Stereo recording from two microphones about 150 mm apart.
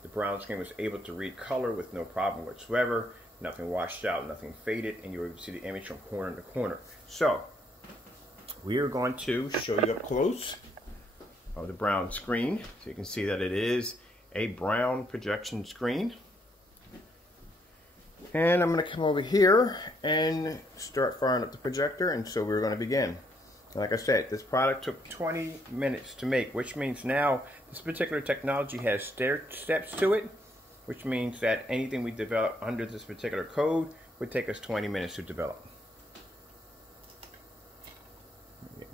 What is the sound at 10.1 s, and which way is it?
Speech, 55° left (ahead or behind).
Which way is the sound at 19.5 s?
25° left (ahead or behind).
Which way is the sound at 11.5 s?
10° left (ahead or behind).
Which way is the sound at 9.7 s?
35° left (ahead or behind).